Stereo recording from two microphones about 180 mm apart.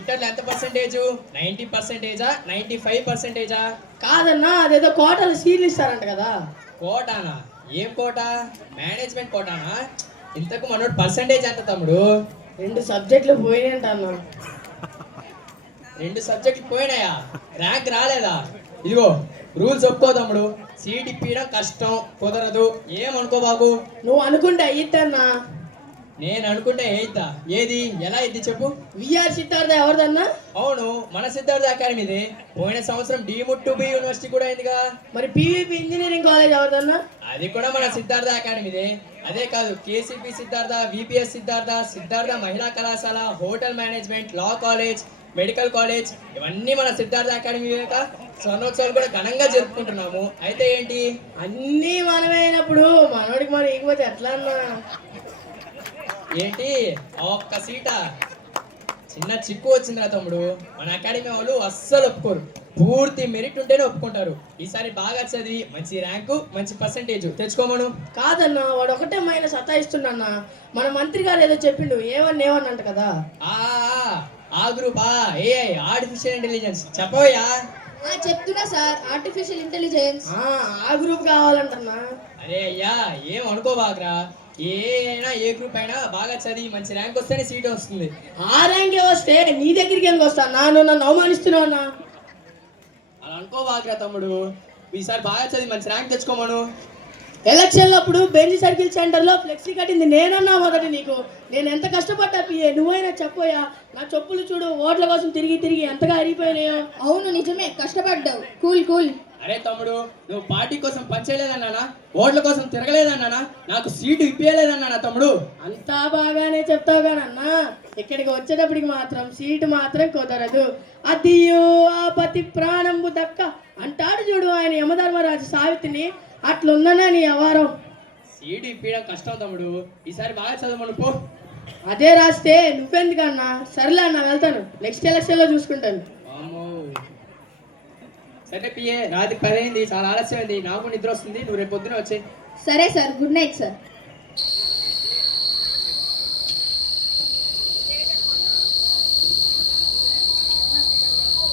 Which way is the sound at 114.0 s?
60° left (ahead or behind).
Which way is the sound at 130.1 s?
50° left (ahead or behind).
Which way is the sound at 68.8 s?
50° left (ahead or behind).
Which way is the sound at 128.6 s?
50° left (ahead or behind).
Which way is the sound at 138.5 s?
50° left (ahead or behind).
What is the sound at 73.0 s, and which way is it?
A woman's voice, 55° left (ahead or behind).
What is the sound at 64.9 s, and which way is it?
Speech, 50° right (ahead or behind).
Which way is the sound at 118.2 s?
50° left (ahead or behind).